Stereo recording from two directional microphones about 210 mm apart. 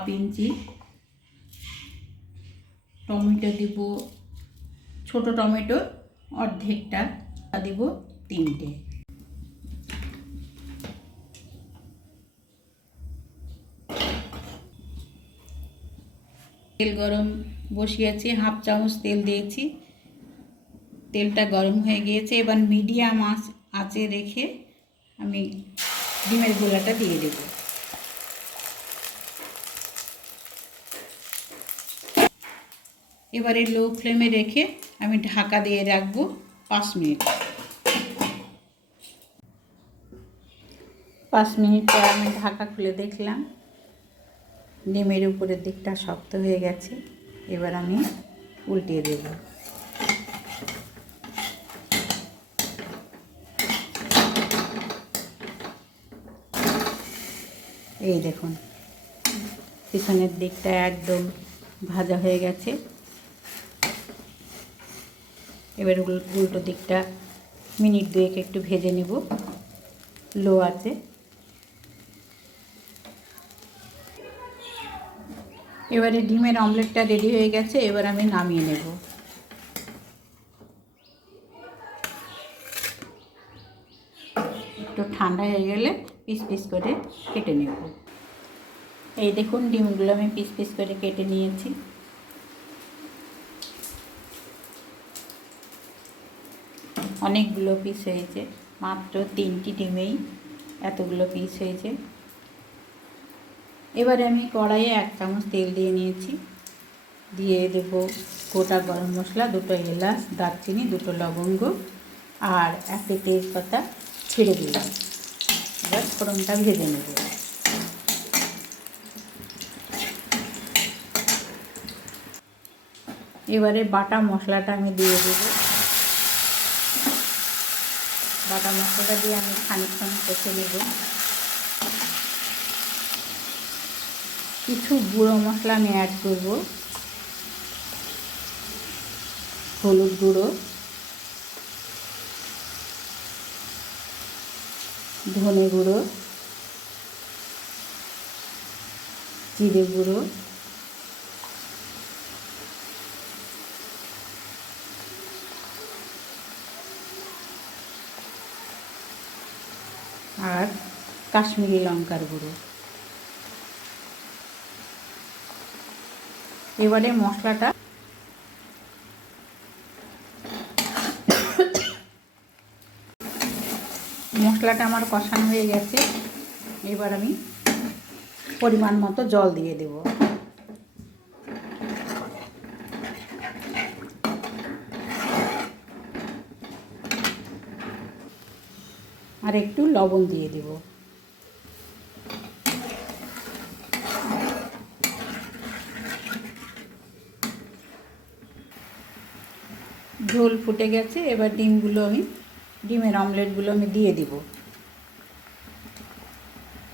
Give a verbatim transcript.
ইঞ্চি, tomato দিব ছোট tomato অর্ধেকটা, দিব তিনটে। তেল গরম বসিয়েছি, হাফ চামচ তেল দিয়েছি, তেলটা গরম হয়ে গিয়েছে। এবার মিডিয়াম আঁচ আঁচে রেখে আমি ডিমের গোলাটা দিয়ে দেব। এবারে লো ফ্লেমে রেখে আমি ঢাকা দিয়ে রাখবো পাঁচ মিনিট। পাঁচ মিনিট পর আমি ঢাকা খুলে দেখলাম ডিমের উপরের দিকটা শক্ত হয়ে গেছে। এবার আমি উল্টিয়ে দেব। এই দেখুন পিছনের দিকটা একদম ভাজা হয়ে গেছে। এবার উল্টো দিকটা মিনিট দুয়েক একটু ভেজে নেব লো আঁচে। এবারে ডিমের অমলেটটা রেডি হয়ে গেছে, এবার আমি নামিয়ে নেব। একটু ঠান্ডা হয়ে গেলে পিস পিস করে কেটে নেব। এই দেখুন ডিমগুলো আমি পিস পিস করে কেটে নিয়েছি। অনেকগুলো পিস হয়েছে, মাত্র তিনটি ডিমেই এতগুলো পিস হয়েছে। এবারে আমি কড়াইয়ে এক চামচ তেল দিয়ে নিয়েছি, দিয়ে দেব গোটা গরম মশলা, দুটো এলাচ, দারচিনি, দুটো লবঙ্গ আর একটা তেজপাতা ছেড়ে দিলাম। এবার ফোড়নটা ভেজে নেব। এবারে বাটা মশলাটা আমি দিয়ে দেব। বাটা মশলাটা দিয়ে আমি খানিকক্ষণ কষে নেব। কিছু গুঁড়ো মশলা আমি অ্যাড করব, হলুদ গুঁড়ো, ধনে গুঁড়ো, জিরে গুঁড়ো, আর কাশ্মীরি লঙ্কার গুঁড়ো। এবারে মশলাটা মশলাটা আমার কষানো হয়ে গেছে। এবার আমি পরিমাণ মতো জল দিয়ে দেব। আর একটু লবণ দিয়ে দেব। ঝোল ফুটে গেছে, এবার ডিমগুলো আমি ডিমের অমলেটগুলো আমি দিয়ে দিব।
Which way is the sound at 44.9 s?
10° right (ahead or behind).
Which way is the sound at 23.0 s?
50° left (ahead or behind).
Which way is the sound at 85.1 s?
Centre (ahead or behind).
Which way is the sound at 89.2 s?
5° right (ahead or behind).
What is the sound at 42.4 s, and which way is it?
Speech, 10° right (ahead or behind).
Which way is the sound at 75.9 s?
5° right (ahead or behind).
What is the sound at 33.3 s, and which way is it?
A woman's voice, 45° left (ahead or behind).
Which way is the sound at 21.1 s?
45° left (ahead or behind).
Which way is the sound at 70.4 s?
10° right (ahead or behind).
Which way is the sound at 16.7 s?
50° left (ahead or behind).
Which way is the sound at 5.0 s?
15° left (ahead or behind).